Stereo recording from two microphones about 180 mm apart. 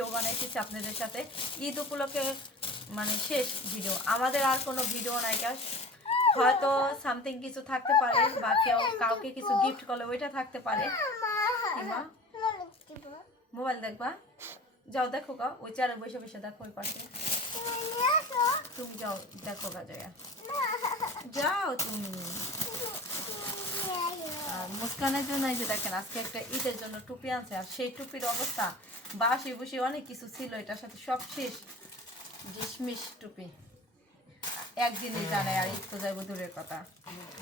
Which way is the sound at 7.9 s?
25° left (ahead or behind).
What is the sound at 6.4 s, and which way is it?
A child's voice, 5° left (ahead or behind).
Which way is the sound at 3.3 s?
5° left (ahead or behind).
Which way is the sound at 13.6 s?
5° left (ahead or behind).